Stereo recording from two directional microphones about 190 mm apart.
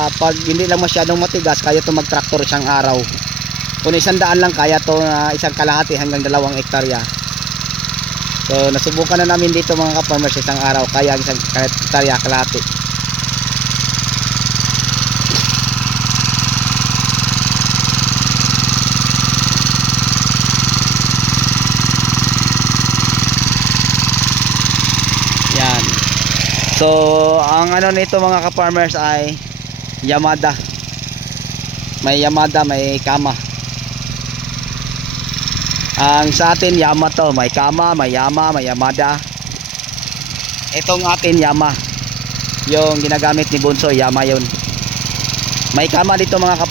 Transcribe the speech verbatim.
Uh, pag hindi lang masyadong matigas, kaya to mag-tractor isang araw. Kung isang daan lang, kaya to uh, isang kalahati hanggang dalawang hektarya. So nasubukan na namin dito mga ka-farmers, isang araw kaya isang hektarya kalahati. Yan. So ang ano nito mga ka-farmers ay Yamada. May Yamada, may Kama. Ang sa atin Yama to, may Kama, may Yama, may Yamada. Itong atin Yama. Yung ginagamit ni Bunso, Yama yun. May Kama dito mga kapatid.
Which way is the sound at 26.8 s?
35° right (ahead or behind).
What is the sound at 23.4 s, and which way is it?
Vehicle, 15° left (ahead or behind).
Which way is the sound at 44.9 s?
5° left (ahead or behind).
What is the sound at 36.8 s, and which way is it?
Speech, 40° right (ahead or behind).